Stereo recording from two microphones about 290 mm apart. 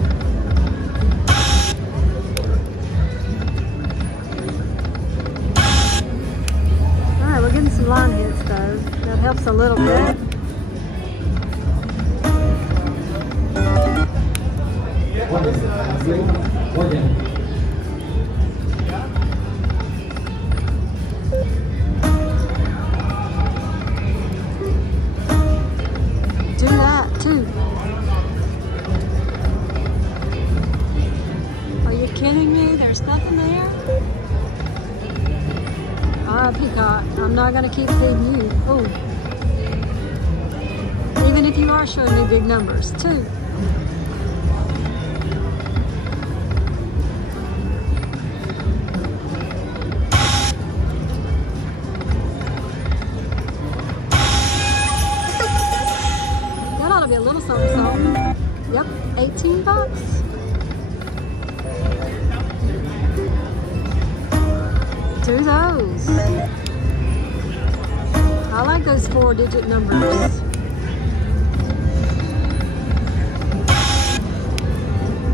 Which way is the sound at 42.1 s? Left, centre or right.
Centre.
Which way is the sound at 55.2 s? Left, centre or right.
Centre.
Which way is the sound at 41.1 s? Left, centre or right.
Centre.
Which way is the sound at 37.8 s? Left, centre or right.
Centre.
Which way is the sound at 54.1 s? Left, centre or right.
Right.